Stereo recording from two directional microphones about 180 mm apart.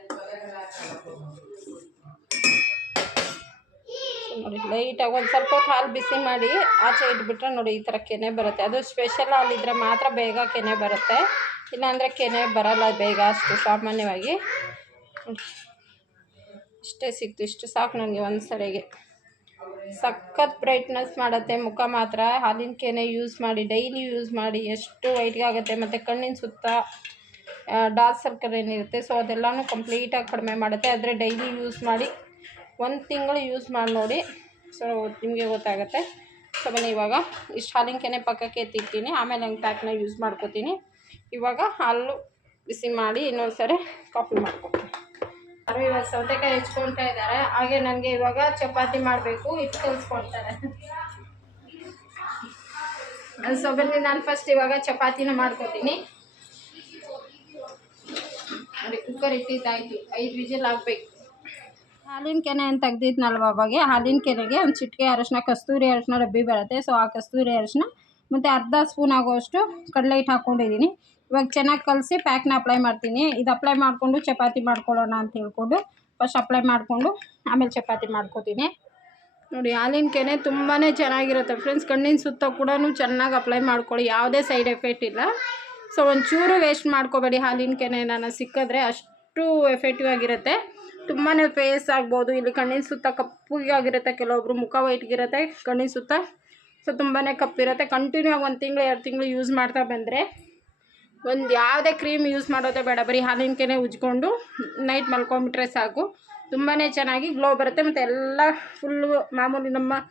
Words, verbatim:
ನೋಡಿ ಲೈಟಾಗಿ ಒಂದು ಸ್ವಲ್ಪ ಹೊತ್ತು ಹಾಲು ಬಿಸಿ ಮಾಡಿ ಆಚೆ ಇಟ್ಬಿಟ್ರೆ ನೋಡಿ ಈ ಥರ ಕೆನೆ ಬರುತ್ತೆ. ಅದು ಸ್ಪೆಷಲ್ ಹಾಲಿದ್ರೆ ಮಾತ್ರ ಬೇಗ ಕೆನೆ ಬರುತ್ತೆ, ಇಲ್ಲಾಂದರೆ ಕೆನೆ ಬರಲ್ಲ ಬೇಗ ಅಷ್ಟು ಸಾಮಾನ್ಯವಾಗಿ. ಇಷ್ಟೇ ಸಿಕ್ತು, ಇಷ್ಟು ಸಾಕು ನನಗೆ ಒಂದು ಸರಿಗೆ. ಸಖತ್ ಬ್ರೈಟ್ನೆಸ್ ಮಾಡುತ್ತೆ ಮುಖ ಮಾತ್ರ. ಹಾಲಿನ ಕೆನೆ ಯೂಸ್ ಮಾಡಿ, ಡೈಲಿ ಯೂಸ್ ಮಾಡಿ, ಎಷ್ಟು ವೈಟ್ಗೆ ಆಗುತ್ತೆ. ಮತ್ತು ಕಣ್ಣಿನ ಸುತ್ತ ಡಾರ್ಕ್ ಸರ್ಕಲ್ ಏನಿರುತ್ತೆ ಸೊ ಅದೆಲ್ಲನೂ ಕಂಪ್ಲೀಟಾಗಿ ಕಡಿಮೆ ಮಾಡುತ್ತೆ. ಆದರೆ ಡೈಲಿ ಯೂಸ್ ಮಾಡಿ, ಒಂದು ತಿಂಗಳು ಯೂಸ್ ಮಾಡಿ ನೋಡಿ, ಸೊ ನಿಮಗೆ ಗೊತ್ತಾಗುತ್ತೆ. ಸೊ ಬನ್ನಿ ಇವಾಗ ಇಷ್ಟು ಹಾಲಿನ ಕೆನೆ ಪಕ್ಕಕ್ಕೆ ಎತ್ತಿರ್ತೀನಿ, ಆಮೇಲೆ ಹಂಗೆ ಪ್ಯಾಕ್ನ ಯೂಸ್ ಮಾಡ್ಕೋತೀನಿ. ಇವಾಗ ಹಾಲು ಬಿಸಿ ಮಾಡಿ ಇನ್ನೊಂದು ಸರಿ ಕಾಫಿ ಮಾಡ್ಕೊತೀನಿ. ಅವರು ಇವಾಗ ಸೌತೆಕಾಯಿ ಹೆಚ್ಕೊಳ್ತಾ ಇದ್ದಾರೆ. ಹಾಗೆ ನನಗೆ ಇವಾಗ ಚಪಾತಿ ಮಾಡಬೇಕು, ಹಿಟ್ಟು ಕಲಿಸ್ಕೊಳ್ತಾರೆ. ಸೊ ಬನ್ನಿ ನಾನು ಫಸ್ಟ್ ಇವಾಗ ಚಪಾತಿನ ಮಾಡ್ಕೊತೀನಿ. ನೋಡಿ ಕುಕ್ಕರ್ ಇಟ್ಟಿದ್ದಾಯಿತು, ಐದು ವಿಜಿಲ್ ಆಗಬೇಕು. ಹಾಲಿನ ಕೆನೆ ಅಂತ ತೆಗ್ದಿದ್ನಲ್ವ ಅವಾಗೆ, ಹಾಲಿನ ಕೆನೆಗೆ ಒಂದು ಚಿಟಿಕೆ ಅರಶಿನ, ಕಸ್ತೂರಿ ಅರಶಿನ ಡಬ್ಬಿ ಬರುತ್ತೆ, ಸೊ ಆ ಕಸ್ತೂರಿ ಅರಶಿನ ಮತ್ತು ಅರ್ಧ ಸ್ಪೂನ್ ಆಗೋಷ್ಟು ಕಡಲೆ ಹಿಟ್ಟು ಹಾಕ್ಕೊಂಡಿದ್ದೀನಿ. ಇವಾಗ ಚೆನ್ನಾಗಿ ಕಲಸಿ ಪ್ಯಾಕ್ನ ಅಪ್ಲೈ ಮಾಡ್ತೀನಿ. ಇದು ಅಪ್ಲೈ ಮಾಡಿಕೊಂಡು ಚಪಾತಿ ಮಾಡ್ಕೊಳ್ಳೋಣ ಅಂತ ಹೇಳ್ಕೊಂಡು ಫಸ್ಟ್ ಅಪ್ಲೈ ಮಾಡಿಕೊಂಡು ಆಮೇಲೆ ಚಪಾತಿ ಮಾಡ್ಕೊತೀನಿ. ನೋಡಿ ಹಾಲಿನ ಕೆನೆ ತುಂಬಾ ಚೆನ್ನಾಗಿರುತ್ತೆ ಫ್ರೆಂಡ್ಸ್. ಕಣ್ಣಿನ ಸುತ್ತ ಕೂಡ ಚೆನ್ನಾಗಿ ಅಪ್ಲೈ ಮಾಡ್ಕೊಳ್ಳಿ, ಯಾವುದೇ ಸೈಡ್ ಎಫೆಕ್ಟ್ ಇಲ್ಲ. ಸೊ ಒಂಚೂರು ವೇಸ್ಟ್ ಮಾಡ್ಕೋಬೇಡಿ ಹಾಲಿನ ಕೆನೆ ನಾನು ಸಿಕ್ಕಿದ್ರೆ, ಅಷ್ಟು ಎಫೆಕ್ಟಿವ್ ಆಗಿರುತ್ತೆ. ತುಂಬಾ ಫೇಸ್ ಆಗ್ಬೋದು, ಇಲ್ಲಿ ಕಣ್ಣಿನ ಸುತ್ತ ಕಪ್ಪುಗೆ ಆಗಿರುತ್ತೆ, ಕೆಲವೊಬ್ರು ಮುಖ ವೈಟ್ಗಿರುತ್ತೆ, ಕಣ್ಣಿನ ಸುತ್ತ ಸೊ ತುಂಬಾ ಕಪ್ಪಿರುತ್ತೆ. ಕಂಟಿನ್ಯೂ ಆಗಿ ಒಂದು ತಿಂಗಳು ಎರಡು ತಿಂಗಳು ಯೂಸ್ ಮಾಡ್ತಾ ಬಂದರೆ ಒಂದು ಯಾವುದೇ ಕ್ರೀಮ್ ಯೂಸ್ ಮಾಡೋದೇ ಬೇಡ, ಬರೀ ಹಾಲಿನ ಕೆನೆ ಉಜ್ಕೊಂಡು ನೈಟ್ ಮಲ್ಕೊಂಡ್ಬಿಟ್ರೆ ಸಾಕು, ತುಂಬಾ ಚೆನ್ನಾಗಿ ಗ್ಲೋ ಬರುತ್ತೆ. ಮತ್ತು ಎಲ್ಲ ಫುಲ್ಲು ಮಾಮೂಲಿ ನಮ್ಮ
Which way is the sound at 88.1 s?
5° left (ahead or behind).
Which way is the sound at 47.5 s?
5° left (ahead or behind).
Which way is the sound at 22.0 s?
15° right (ahead or behind).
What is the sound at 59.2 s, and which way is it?
A woman's voice, 20° left (ahead or behind).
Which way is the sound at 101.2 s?
5° right (ahead or behind).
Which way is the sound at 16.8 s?
5° right (ahead or behind).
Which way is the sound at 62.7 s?
5° left (ahead or behind).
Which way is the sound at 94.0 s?
15° right (ahead or behind).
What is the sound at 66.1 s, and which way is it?
A woman's voice, 5° left (ahead or behind).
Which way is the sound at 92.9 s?
20° right (ahead or behind).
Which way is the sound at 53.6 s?
5° right (ahead or behind).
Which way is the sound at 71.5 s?
Centre (ahead or behind).